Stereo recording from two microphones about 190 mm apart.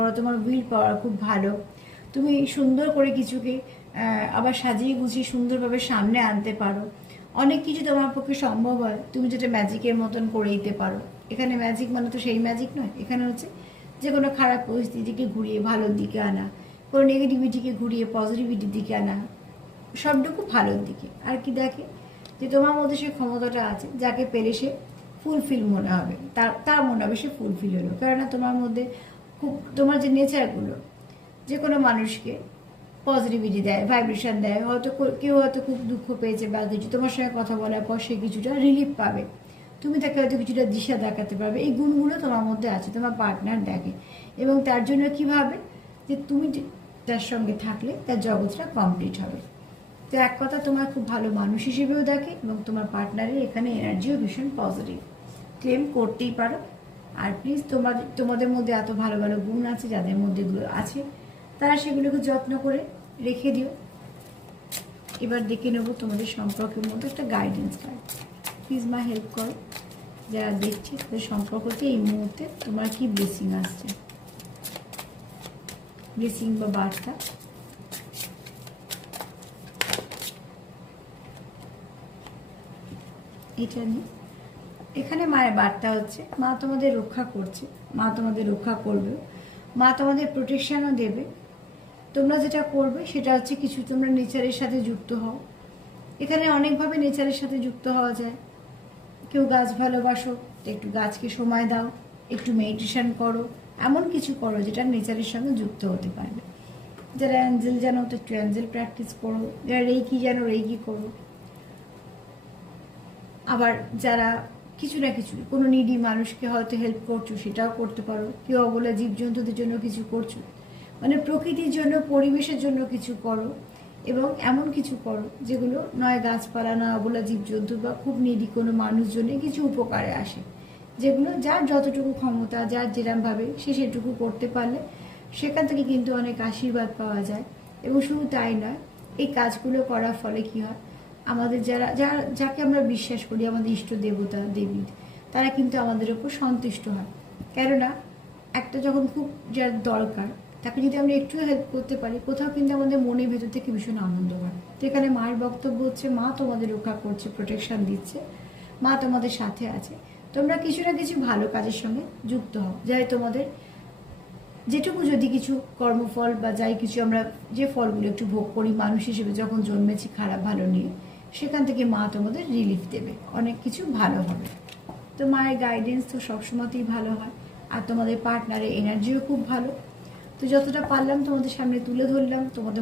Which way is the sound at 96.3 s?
40° right (ahead or behind).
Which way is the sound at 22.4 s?
40° right (ahead or behind).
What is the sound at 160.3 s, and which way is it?
A woman's voice, 40° right (ahead or behind).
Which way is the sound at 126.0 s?
45° right (ahead or behind).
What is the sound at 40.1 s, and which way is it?
A woman's voice, 40° right (ahead or behind).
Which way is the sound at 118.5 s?
45° right (ahead or behind).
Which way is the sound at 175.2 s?
40° right (ahead or behind).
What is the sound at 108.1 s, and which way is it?
A woman's voice, 40° right (ahead or behind).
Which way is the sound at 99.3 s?
40° right (ahead or behind).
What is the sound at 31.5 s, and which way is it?
A woman's voice, 40° right (ahead or behind).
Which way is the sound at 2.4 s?
40° right (ahead or behind).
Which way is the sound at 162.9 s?
45° right (ahead or behind).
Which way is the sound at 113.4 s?
45° right (ahead or behind).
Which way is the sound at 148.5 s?
40° right (ahead or behind).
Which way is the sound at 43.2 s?
40° right (ahead or behind).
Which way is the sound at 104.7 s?
40° right (ahead or behind).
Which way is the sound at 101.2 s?
40° right (ahead or behind).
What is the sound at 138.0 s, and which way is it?
A woman's voice, 45° right (ahead or behind).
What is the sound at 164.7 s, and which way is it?
A woman's voice, 40° right (ahead or behind).